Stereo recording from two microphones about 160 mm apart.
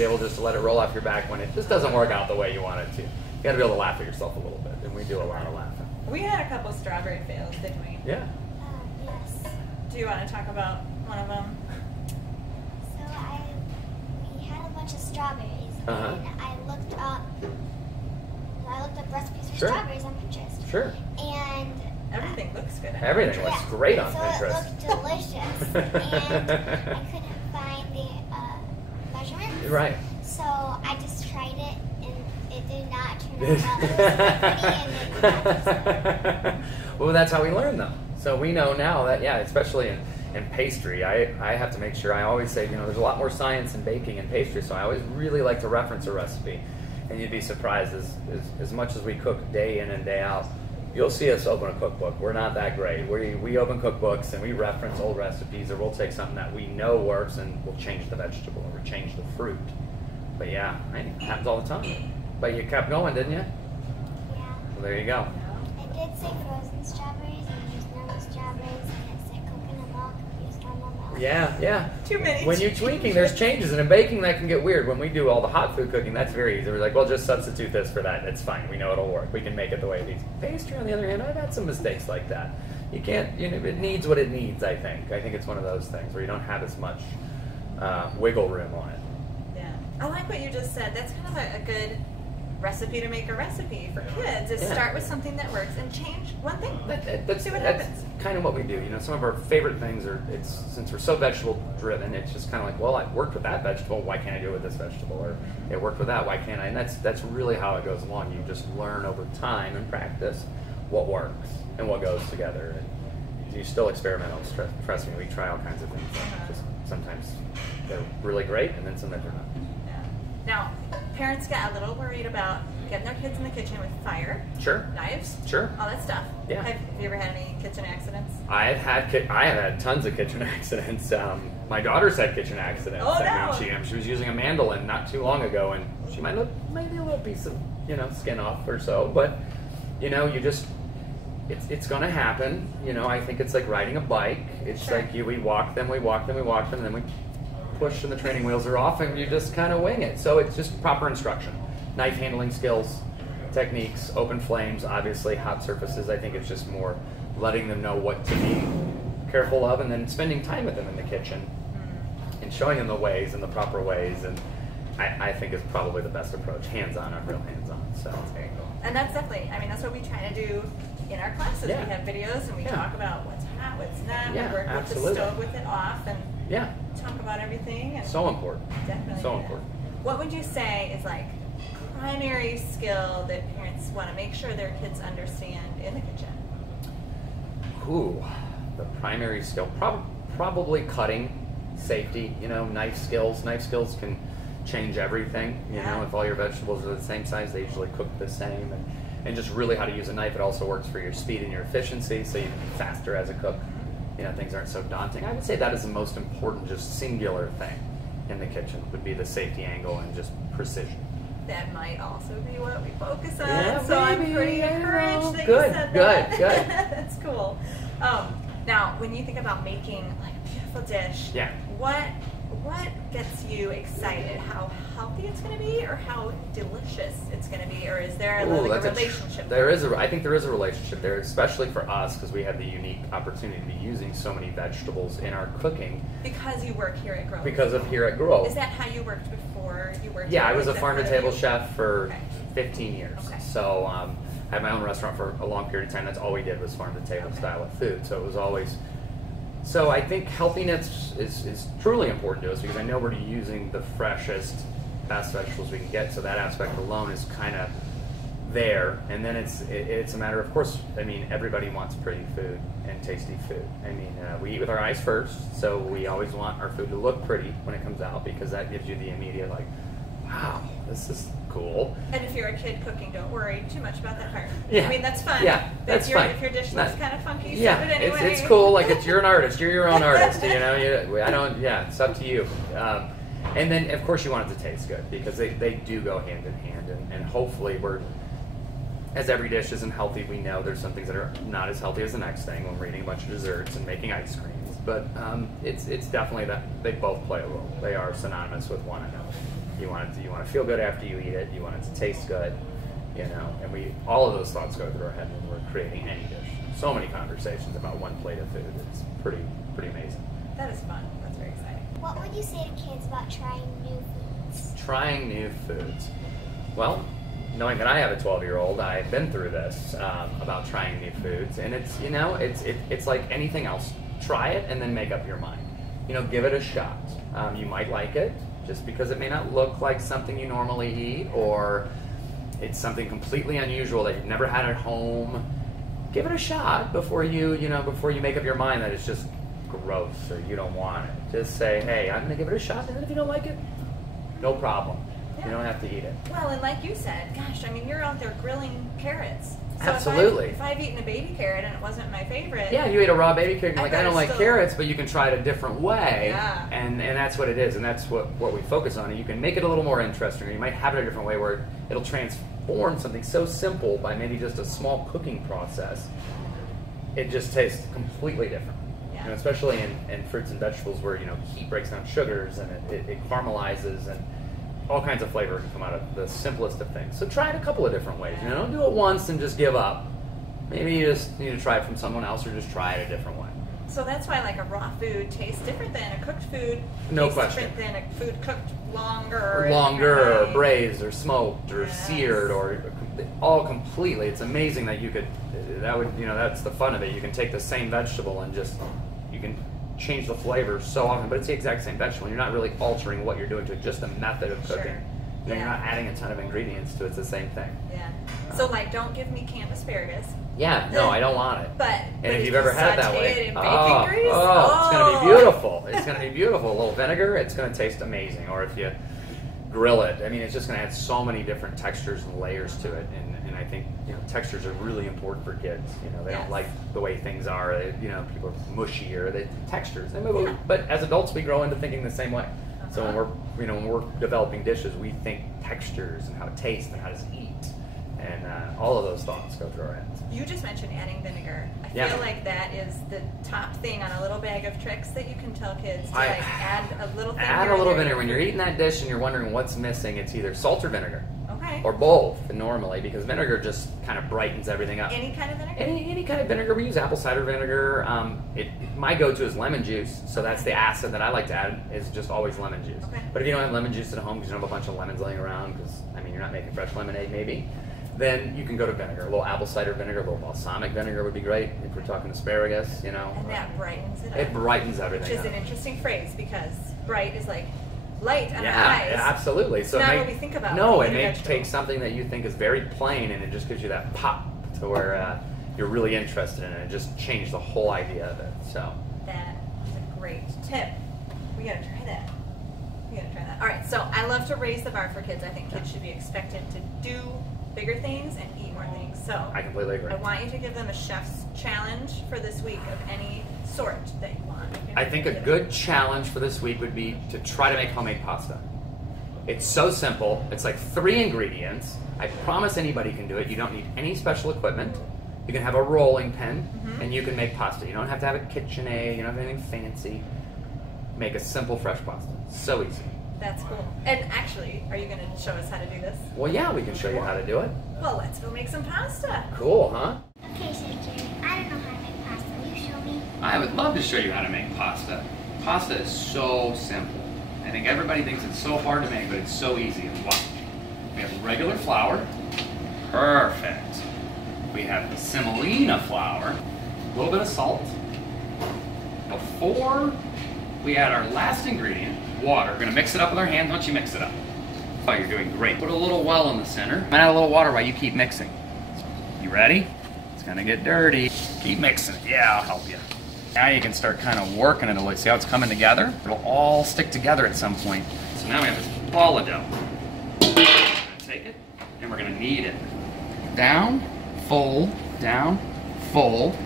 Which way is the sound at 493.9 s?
15° right (ahead or behind).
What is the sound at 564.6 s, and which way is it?
Speech, 20° left (ahead or behind).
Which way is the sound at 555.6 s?
Centre (ahead or behind).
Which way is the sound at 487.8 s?
10° left (ahead or behind).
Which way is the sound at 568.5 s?
5° left (ahead or behind).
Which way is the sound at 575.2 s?
5° left (ahead or behind).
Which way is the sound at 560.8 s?
15° left (ahead or behind).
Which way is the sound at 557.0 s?
10° left (ahead or behind).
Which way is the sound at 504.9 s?
15° left (ahead or behind).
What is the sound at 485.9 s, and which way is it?
Speech, 10° left (ahead or behind).